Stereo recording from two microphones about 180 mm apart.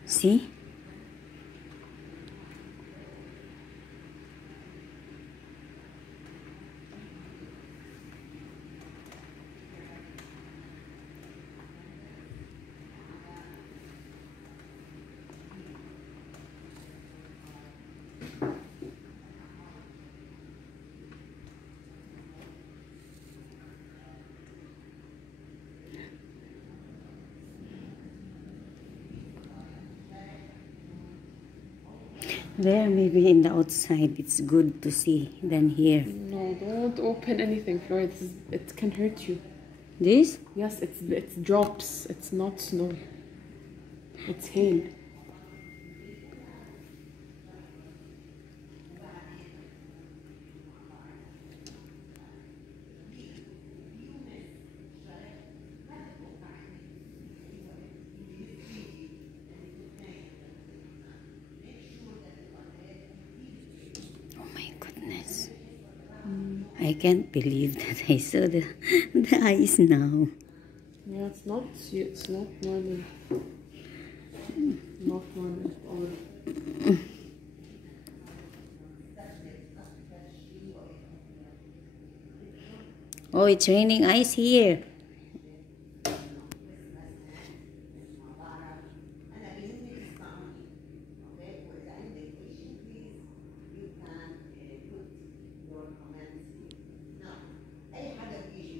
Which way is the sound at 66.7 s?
20° left (ahead or behind).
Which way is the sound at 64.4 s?
20° left (ahead or behind).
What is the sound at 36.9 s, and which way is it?
A woman's voice, centre (ahead or behind).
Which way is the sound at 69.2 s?
55° left (ahead or behind).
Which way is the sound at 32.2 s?
15° left (ahead or behind).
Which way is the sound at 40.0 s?
20° left (ahead or behind).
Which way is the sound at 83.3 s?
20° left (ahead or behind).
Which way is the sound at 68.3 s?
35° left (ahead or behind).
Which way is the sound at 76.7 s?
20° left (ahead or behind).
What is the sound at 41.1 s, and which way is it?
A woman's voice, 5° right (ahead or behind).